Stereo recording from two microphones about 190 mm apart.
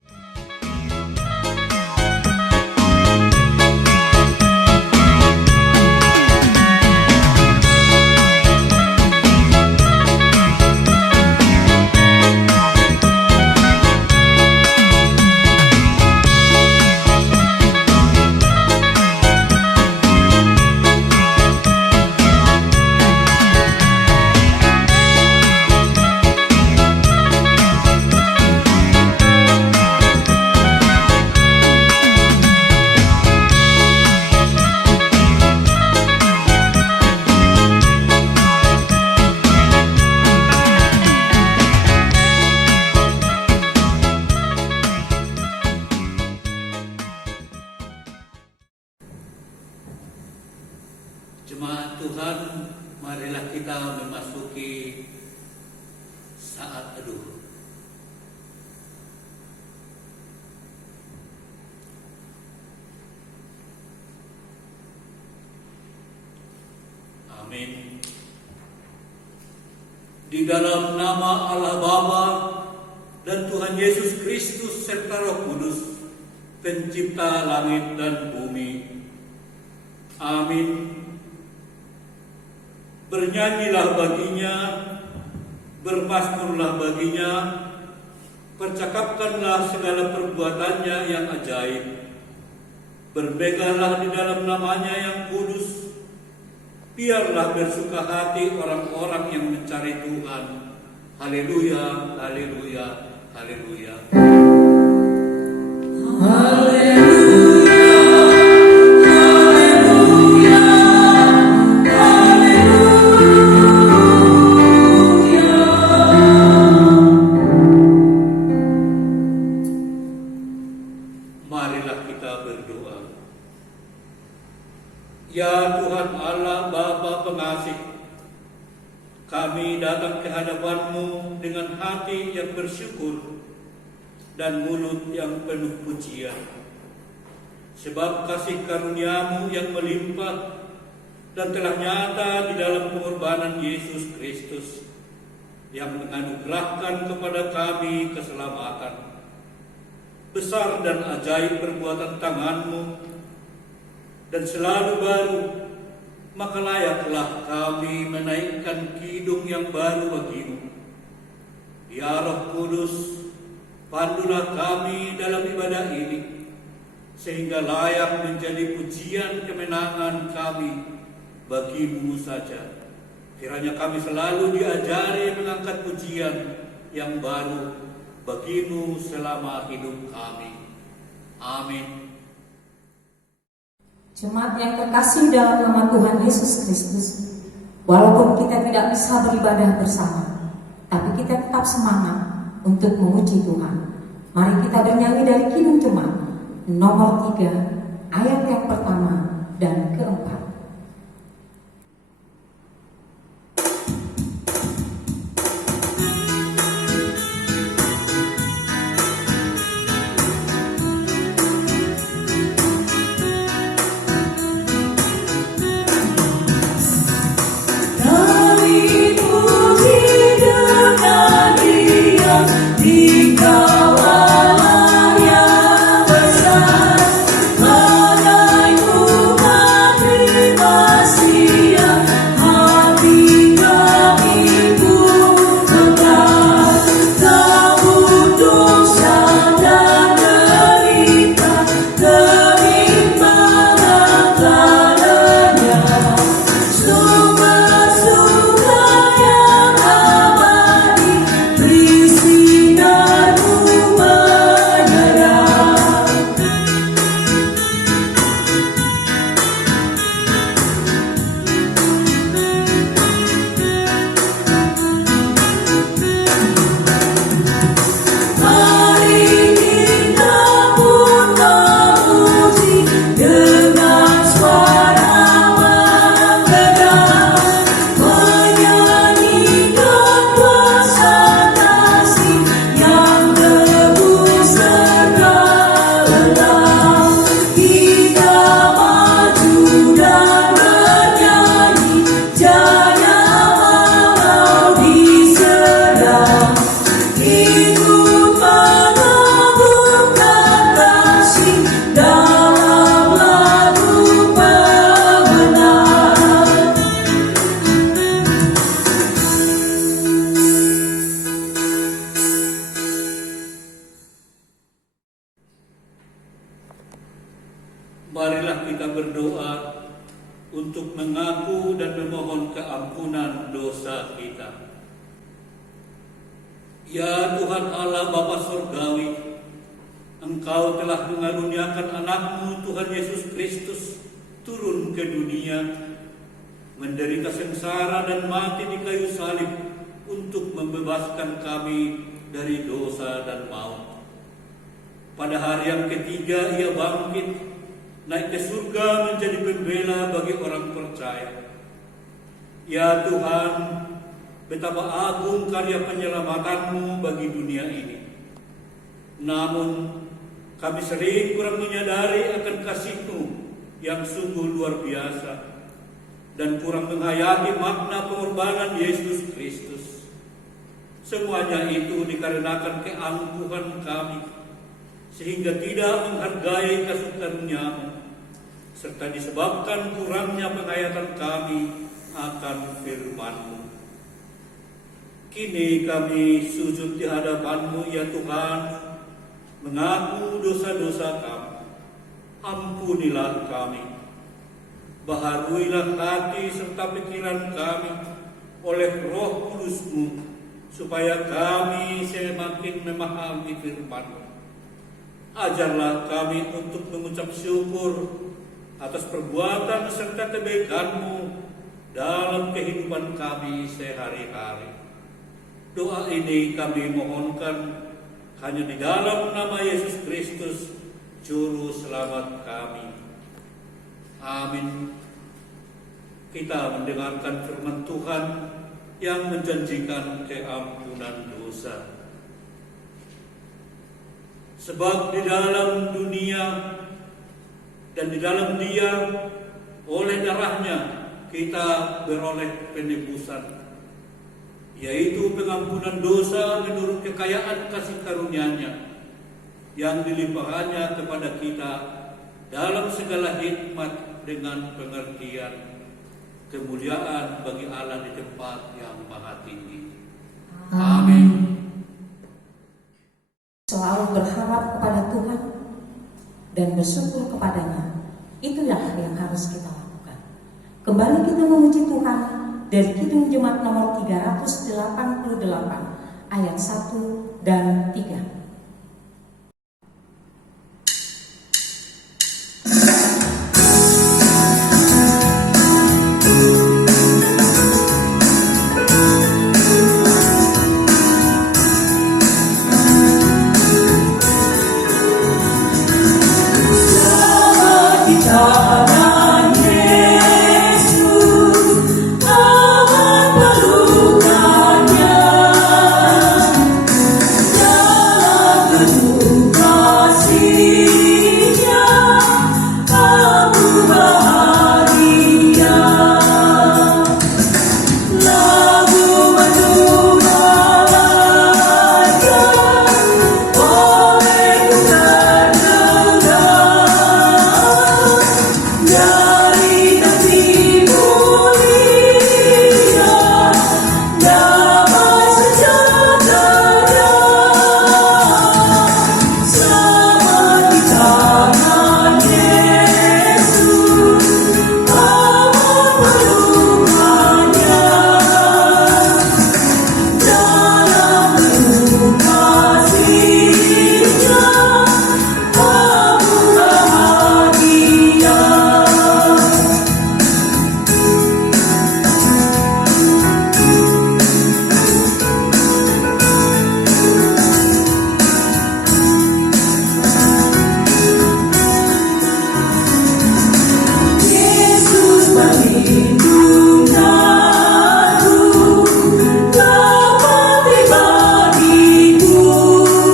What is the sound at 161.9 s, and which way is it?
Mantra, centre (ahead or behind).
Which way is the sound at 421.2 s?
Centre (ahead or behind).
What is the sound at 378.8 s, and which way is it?
A man's voice, centre (ahead or behind).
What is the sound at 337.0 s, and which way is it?
Chant, centre (ahead or behind).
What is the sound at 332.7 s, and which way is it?
Chant, centre (ahead or behind).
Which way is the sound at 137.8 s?
Centre (ahead or behind).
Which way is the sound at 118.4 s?
55° left (ahead or behind).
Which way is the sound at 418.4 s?
Centre (ahead or behind).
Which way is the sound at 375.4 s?
Centre (ahead or behind).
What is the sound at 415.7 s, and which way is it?
A man's voice, centre (ahead or behind).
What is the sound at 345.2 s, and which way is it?
Chant, centre (ahead or behind).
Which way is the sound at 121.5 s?
Centre (ahead or behind).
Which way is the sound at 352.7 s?
Centre (ahead or behind).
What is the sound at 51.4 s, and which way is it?
A man's voice, centre (ahead or behind).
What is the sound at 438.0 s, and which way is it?
A man's voice, centre (ahead or behind).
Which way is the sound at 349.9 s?
Centre (ahead or behind).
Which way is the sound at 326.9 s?
Centre (ahead or behind).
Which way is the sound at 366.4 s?
Centre (ahead or behind).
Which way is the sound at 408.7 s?
Centre (ahead or behind).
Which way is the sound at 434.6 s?
Centre (ahead or behind).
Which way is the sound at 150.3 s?
Centre (ahead or behind).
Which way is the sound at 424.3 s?
Centre (ahead or behind).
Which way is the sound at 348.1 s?
Centre (ahead or behind).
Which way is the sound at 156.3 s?
Centre (ahead or behind).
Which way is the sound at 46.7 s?
Centre (ahead or behind).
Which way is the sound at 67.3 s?
Centre (ahead or behind).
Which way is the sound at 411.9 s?
Centre (ahead or behind).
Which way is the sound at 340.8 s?
Centre (ahead or behind).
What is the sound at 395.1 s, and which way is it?
A man's voice, centre (ahead or behind).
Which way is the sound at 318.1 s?
Centre (ahead or behind).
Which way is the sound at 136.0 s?
Centre (ahead or behind).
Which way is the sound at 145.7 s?
Centre (ahead or behind).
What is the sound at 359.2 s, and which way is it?
A man's voice, centre (ahead or behind).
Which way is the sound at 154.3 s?
Centre (ahead or behind).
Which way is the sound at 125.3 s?
Centre (ahead or behind).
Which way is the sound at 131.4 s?
Centre (ahead or behind).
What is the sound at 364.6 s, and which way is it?
A man's voice, centre (ahead or behind).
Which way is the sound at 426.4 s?
Centre (ahead or behind).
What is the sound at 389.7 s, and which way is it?
A man's voice, centre (ahead or behind).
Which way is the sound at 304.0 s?
20° left (ahead or behind).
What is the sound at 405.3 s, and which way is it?
A man's voice, centre (ahead or behind).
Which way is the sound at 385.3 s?
Centre (ahead or behind).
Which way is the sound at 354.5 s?
Centre (ahead or behind).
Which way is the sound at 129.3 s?
Centre (ahead or behind).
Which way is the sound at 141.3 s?
Centre (ahead or behind).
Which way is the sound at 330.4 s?
Centre (ahead or behind).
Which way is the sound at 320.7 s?
Centre (ahead or behind).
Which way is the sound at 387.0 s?
Centre (ahead or behind).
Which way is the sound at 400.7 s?
Centre (ahead or behind).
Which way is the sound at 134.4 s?
Centre (ahead or behind).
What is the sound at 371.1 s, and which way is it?
A man's voice, centre (ahead or behind).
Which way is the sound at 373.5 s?
Centre (ahead or behind).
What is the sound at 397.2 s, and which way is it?
A man's voice, centre (ahead or behind).